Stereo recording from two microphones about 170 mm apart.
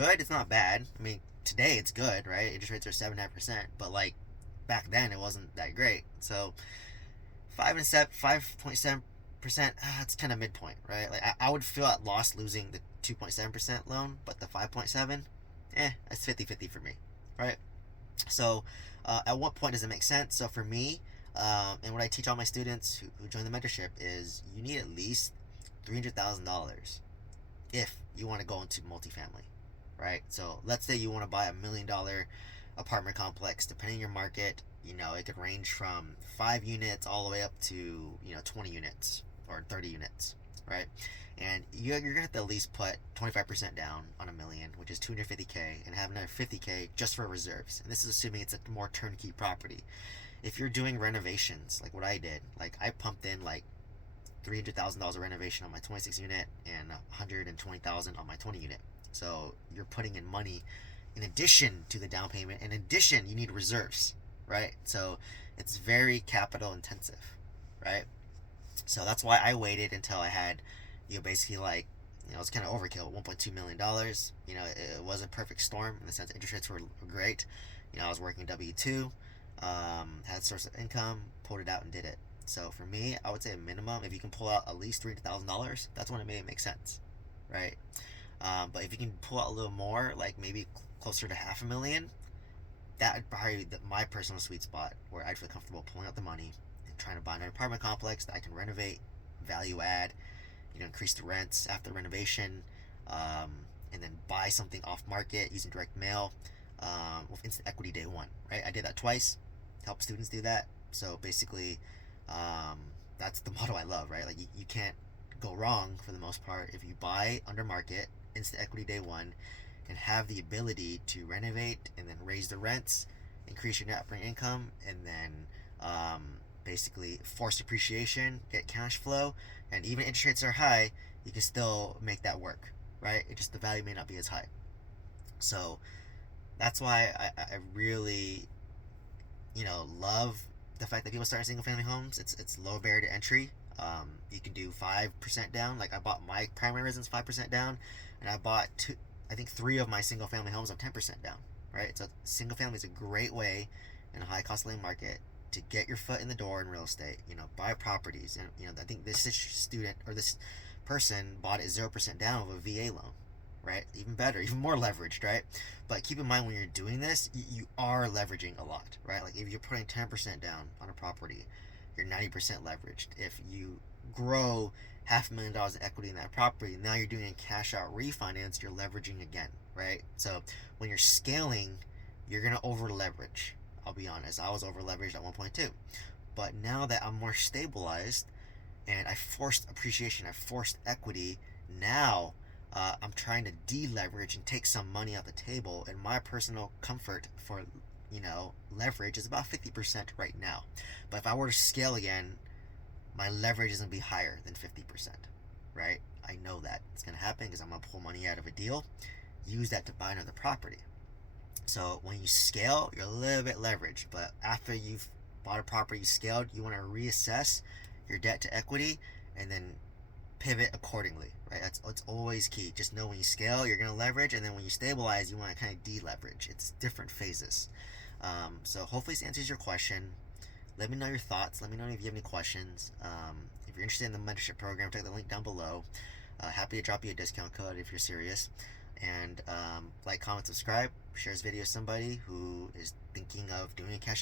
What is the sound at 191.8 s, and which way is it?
Speech, 10° left (ahead or behind).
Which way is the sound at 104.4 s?
10° left (ahead or behind).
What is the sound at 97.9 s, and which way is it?
Speech, 15° left (ahead or behind).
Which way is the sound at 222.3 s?
10° left (ahead or behind).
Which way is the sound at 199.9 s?
15° left (ahead or behind).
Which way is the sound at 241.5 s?
15° left (ahead or behind).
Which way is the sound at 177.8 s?
15° left (ahead or behind).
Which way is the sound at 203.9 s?
15° left (ahead or behind).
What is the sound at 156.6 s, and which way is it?
Speech, 20° left (ahead or behind).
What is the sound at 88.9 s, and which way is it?
Speech, 15° left (ahead or behind).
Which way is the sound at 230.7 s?
15° left (ahead or behind).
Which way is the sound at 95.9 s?
20° left (ahead or behind).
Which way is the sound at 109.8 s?
15° left (ahead or behind).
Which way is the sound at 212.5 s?
15° left (ahead or behind).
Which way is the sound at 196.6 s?
10° left (ahead or behind).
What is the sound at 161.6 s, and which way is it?
Speech, 15° left (ahead or behind).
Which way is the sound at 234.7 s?
15° left (ahead or behind).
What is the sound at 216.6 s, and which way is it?
Speech, 10° left (ahead or behind).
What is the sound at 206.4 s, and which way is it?
Speech, 15° left (ahead or behind).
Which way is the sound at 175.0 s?
15° left (ahead or behind).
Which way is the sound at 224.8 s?
10° left (ahead or behind).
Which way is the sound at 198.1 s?
15° left (ahead or behind).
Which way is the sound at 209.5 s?
10° left (ahead or behind).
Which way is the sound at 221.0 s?
15° left (ahead or behind).